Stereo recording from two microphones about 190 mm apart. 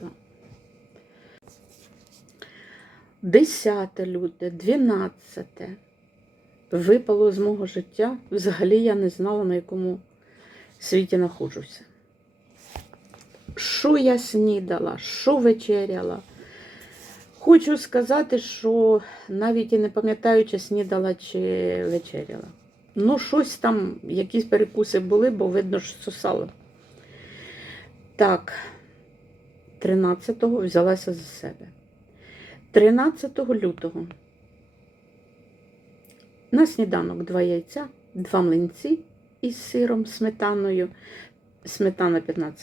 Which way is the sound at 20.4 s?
25° left (ahead or behind).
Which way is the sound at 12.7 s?
40° right (ahead or behind).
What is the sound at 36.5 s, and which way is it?
Speech, 15° left (ahead or behind).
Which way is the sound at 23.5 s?
25° left (ahead or behind).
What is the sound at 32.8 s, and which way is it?
Speech, 20° left (ahead or behind).